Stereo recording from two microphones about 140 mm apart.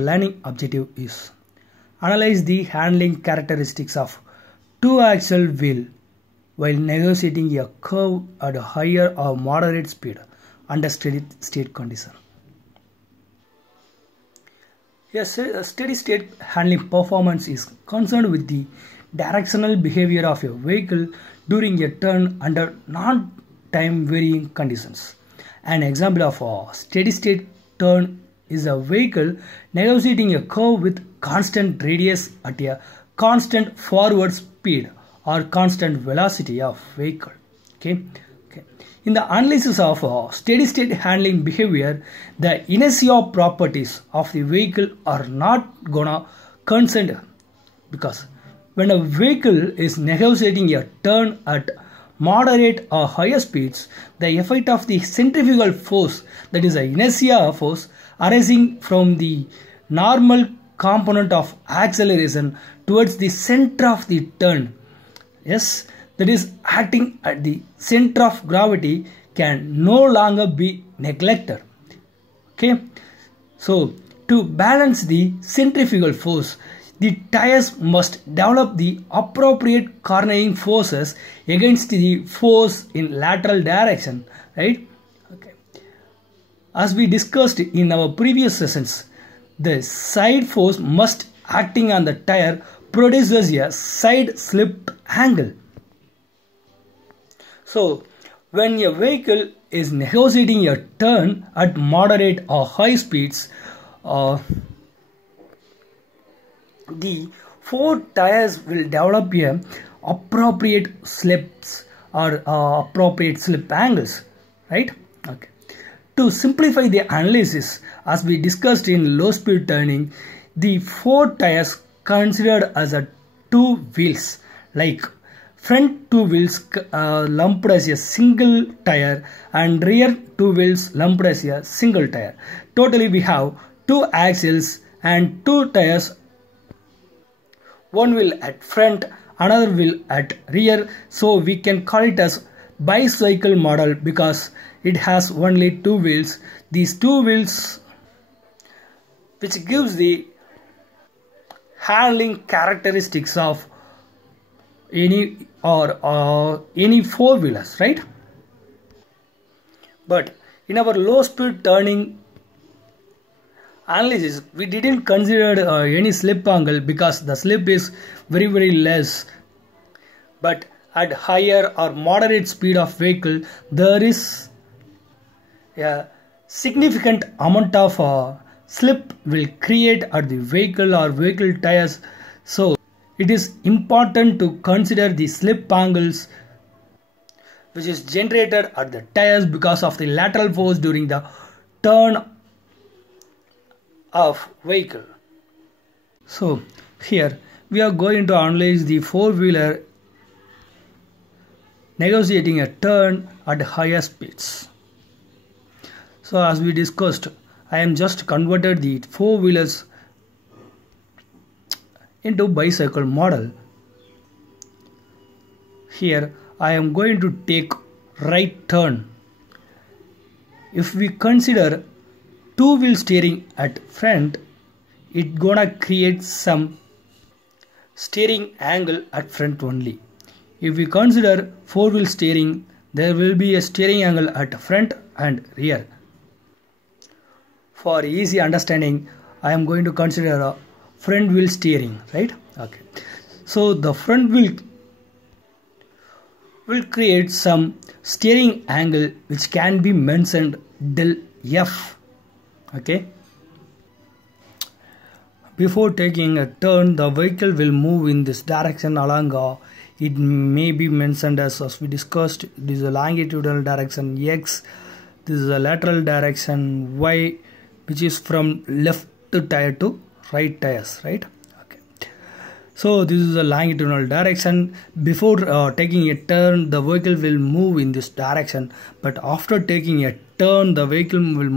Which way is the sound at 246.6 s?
20° left (ahead or behind).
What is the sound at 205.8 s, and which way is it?
Speech, 25° left (ahead or behind).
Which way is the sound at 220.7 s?
20° left (ahead or behind).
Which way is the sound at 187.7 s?
25° left (ahead or behind).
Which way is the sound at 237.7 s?
20° left (ahead or behind).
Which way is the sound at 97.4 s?
20° left (ahead or behind).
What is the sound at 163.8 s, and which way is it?
Speech, 25° left (ahead or behind).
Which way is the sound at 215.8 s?
25° left (ahead or behind).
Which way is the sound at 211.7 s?
25° left (ahead or behind).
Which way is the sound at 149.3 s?
20° left (ahead or behind).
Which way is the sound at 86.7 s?
20° left (ahead or behind).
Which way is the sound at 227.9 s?
25° left (ahead or behind).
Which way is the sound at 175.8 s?
25° left (ahead or behind).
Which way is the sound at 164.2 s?
25° left (ahead or behind).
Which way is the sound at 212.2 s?
25° left (ahead or behind).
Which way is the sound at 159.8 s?
25° left (ahead or behind).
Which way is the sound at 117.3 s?
20° left (ahead or behind).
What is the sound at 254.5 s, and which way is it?
Speech, 30° left (ahead or behind).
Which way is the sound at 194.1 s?
25° left (ahead or behind).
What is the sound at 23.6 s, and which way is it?
Speech, 20° left (ahead or behind).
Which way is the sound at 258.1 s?
30° left (ahead or behind).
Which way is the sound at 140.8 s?
20° left (ahead or behind).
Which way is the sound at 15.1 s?
20° left (ahead or behind).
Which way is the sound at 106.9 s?
20° left (ahead or behind).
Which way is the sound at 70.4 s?
20° left (ahead or behind).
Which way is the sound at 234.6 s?
25° left (ahead or behind).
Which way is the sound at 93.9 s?
20° left (ahead or behind).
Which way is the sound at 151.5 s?
20° left (ahead or behind).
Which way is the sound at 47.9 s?
20° left (ahead or behind).